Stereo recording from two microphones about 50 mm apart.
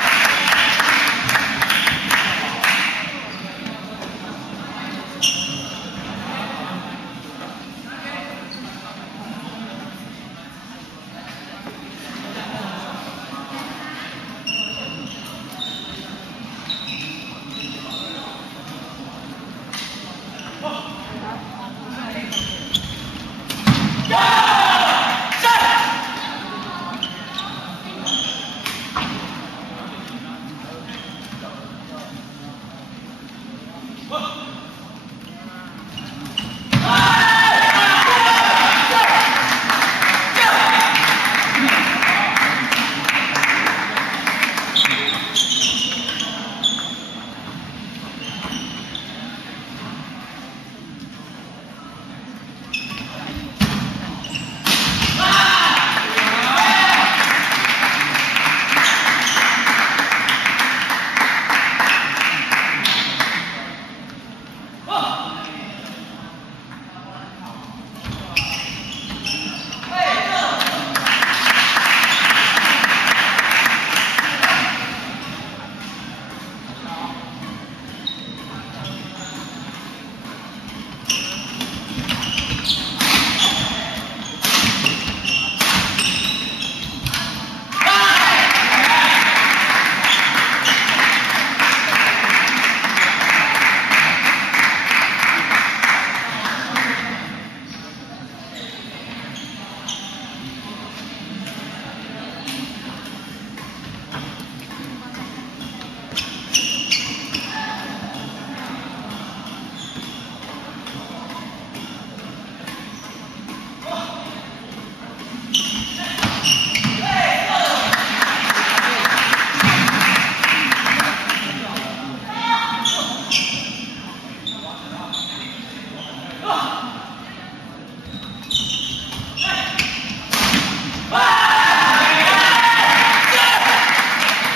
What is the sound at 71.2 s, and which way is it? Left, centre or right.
Applause, centre.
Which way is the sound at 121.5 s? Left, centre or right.
Centre.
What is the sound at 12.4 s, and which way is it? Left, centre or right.
Music, centre.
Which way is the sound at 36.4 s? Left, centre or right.
Centre.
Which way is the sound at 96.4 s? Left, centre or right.
Centre.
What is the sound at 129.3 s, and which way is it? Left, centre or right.
Thump, centre.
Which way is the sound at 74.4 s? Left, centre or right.
Centre.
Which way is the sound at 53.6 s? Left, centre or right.
Centre.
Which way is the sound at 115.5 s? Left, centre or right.
Centre.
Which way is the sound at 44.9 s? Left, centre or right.
Centre.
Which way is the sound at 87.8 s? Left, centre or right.
Centre.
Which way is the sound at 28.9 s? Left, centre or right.
Centre.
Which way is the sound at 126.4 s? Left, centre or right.
Centre.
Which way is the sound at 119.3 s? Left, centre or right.
Centre.